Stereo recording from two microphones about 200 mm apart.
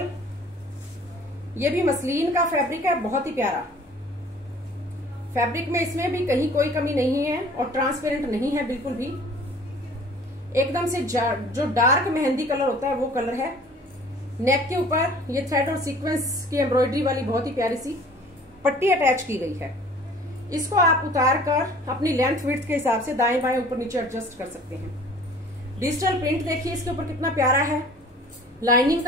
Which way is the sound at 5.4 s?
15° right (ahead or behind).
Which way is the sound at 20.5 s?
15° right (ahead or behind).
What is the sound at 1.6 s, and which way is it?
A woman's voice, 10° right (ahead or behind).